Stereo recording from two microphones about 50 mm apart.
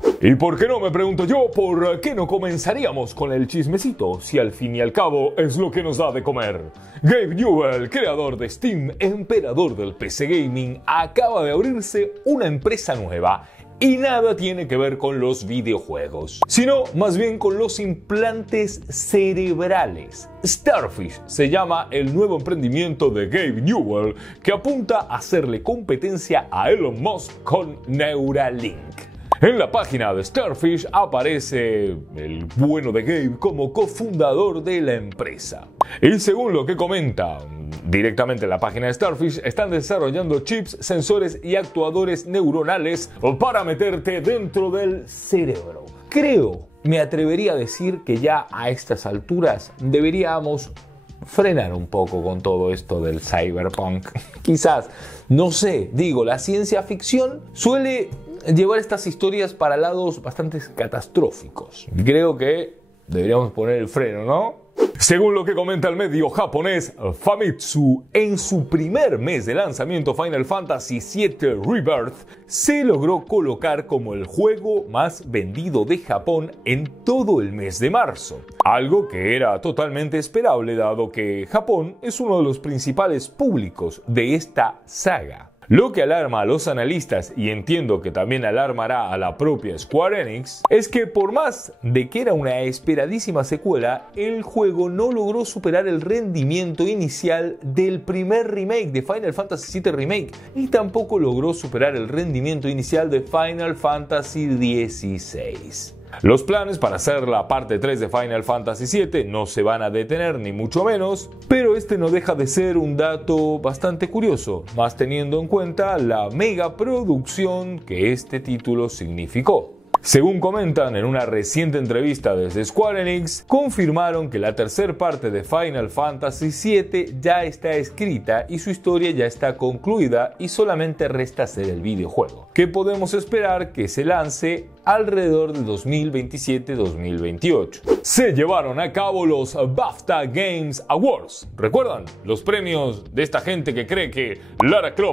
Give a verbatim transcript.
¿Y por qué no, me pregunto yo, por qué no comenzaríamos con el chismecito, si al fin y al cabo es lo que nos da de comer? Gabe Newell, creador de Steam, emperador del P C Gaming, acaba de abrirse una empresa nueva. Y nada tiene que ver con los videojuegos, sino más bien con los implantes cerebrales. Starfish se llama el nuevo emprendimiento de Gabe Newell, que apunta a hacerle competencia a Elon Musk con Neuralink. En la página de Starfish aparece el bueno de Gabe como cofundador de la empresa. Y según lo que comenta directamente en la página de Starfish, están desarrollando chips, sensores y actuadores neuronales para meterte dentro del cerebro. Creo, me atrevería a decir que ya a estas alturas deberíamos frenar un poco con todo esto del cyberpunk. Quizás, no sé, digo, la ciencia ficción suele llevar estas historias para lados bastante catastróficos. Creo que deberíamos poner el freno, ¿no? Según lo que comenta el medio japonés Famitsu, en su primer mes de lanzamiento Final Fantasy siete Rebirth se logró colocar como el juego más vendido de Japón en todo el mes de marzo. Algo que era totalmente esperable dado que Japón es uno de los principales públicos de esta saga. Lo que alarma a los analistas, y entiendo que también alarmará a la propia Square Enix, es que por más de que era una esperadísima secuela, el juego no logró superar el rendimiento inicial del primer remake de Final Fantasy siete Remake, y tampoco logró superar el rendimiento inicial de Final Fantasy dieciséis. Los planes para hacer la parte tres de Final Fantasy siete no se van a detener ni mucho menos, pero este no deja de ser un dato bastante curioso, más teniendo en cuenta la mega producción que este título significó. Según comentan en una reciente entrevista desde Square Enix, confirmaron que la tercera parte de Final Fantasy siete ya está escrita y su historia ya está concluida y solamente resta hacer el videojuego, que podemos esperar que se lance alrededor de dos mil veintisiete dos mil veintiocho. Se llevaron a cabo los BAFTA Games Awards. ¿Recuerdan? Los premios de esta gente que cree que Lara Croft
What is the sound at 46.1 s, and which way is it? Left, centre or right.
Speech, left.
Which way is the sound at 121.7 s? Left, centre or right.
Centre.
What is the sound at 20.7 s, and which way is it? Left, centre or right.
Speech, centre.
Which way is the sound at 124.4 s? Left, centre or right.
Centre.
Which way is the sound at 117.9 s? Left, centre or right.
Centre.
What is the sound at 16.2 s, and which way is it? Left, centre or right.
Speech, centre.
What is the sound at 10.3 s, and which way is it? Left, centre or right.
Speech, centre.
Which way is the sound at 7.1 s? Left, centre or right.
Left.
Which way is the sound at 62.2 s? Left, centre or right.
Left.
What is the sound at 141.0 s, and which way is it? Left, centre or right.
Speech, centre.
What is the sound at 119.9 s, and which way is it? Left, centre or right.
Speech, centre.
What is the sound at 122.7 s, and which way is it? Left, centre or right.
Speech, centre.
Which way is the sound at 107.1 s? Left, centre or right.
Centre.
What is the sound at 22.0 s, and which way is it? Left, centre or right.
Speech, centre.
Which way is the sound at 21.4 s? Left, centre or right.
Left.